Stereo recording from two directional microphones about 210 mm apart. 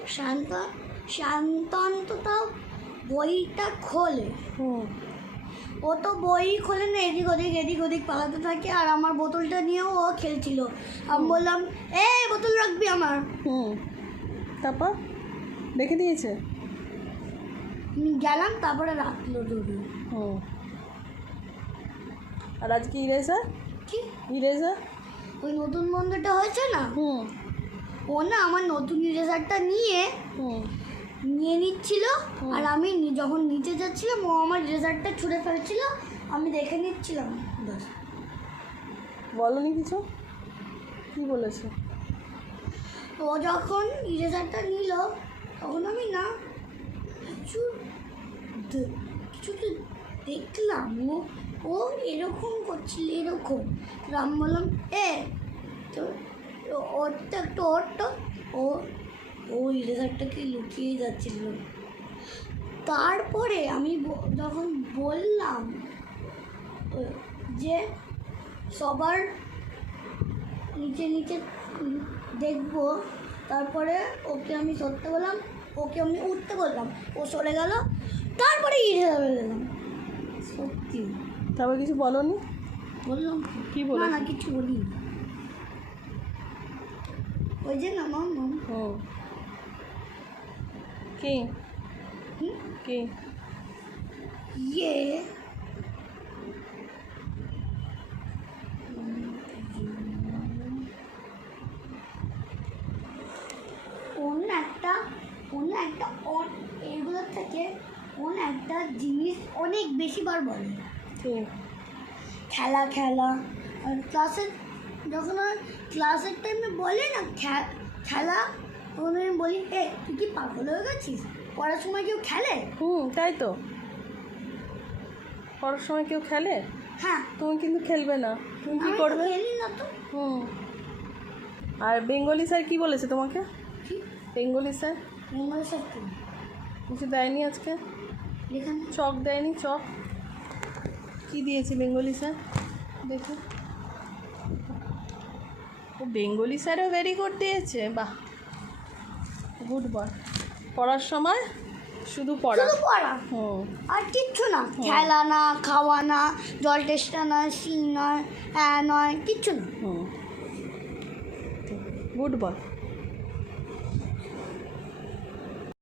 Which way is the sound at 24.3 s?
15° left (ahead or behind).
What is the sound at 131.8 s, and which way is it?
A child's voice, 10° left (ahead or behind).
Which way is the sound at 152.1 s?
5° left (ahead or behind).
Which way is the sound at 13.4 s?
20° left (ahead or behind).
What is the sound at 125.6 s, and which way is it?
A child's voice, 10° left (ahead or behind).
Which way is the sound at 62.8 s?
Centre (ahead or behind).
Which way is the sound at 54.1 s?
Centre (ahead or behind).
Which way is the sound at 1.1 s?
5° left (ahead or behind).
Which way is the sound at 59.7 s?
Centre (ahead or behind).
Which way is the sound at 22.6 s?
15° left (ahead or behind).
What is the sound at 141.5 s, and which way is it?
A woman's voice, 10° right (ahead or behind).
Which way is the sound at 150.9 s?
25° left (ahead or behind).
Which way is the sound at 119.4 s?
10° left (ahead or behind).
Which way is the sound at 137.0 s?
15° left (ahead or behind).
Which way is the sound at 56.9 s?
Centre (ahead or behind).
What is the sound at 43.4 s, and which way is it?
A child's voice, centre (ahead or behind).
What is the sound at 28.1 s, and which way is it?
A child's voice, centre (ahead or behind).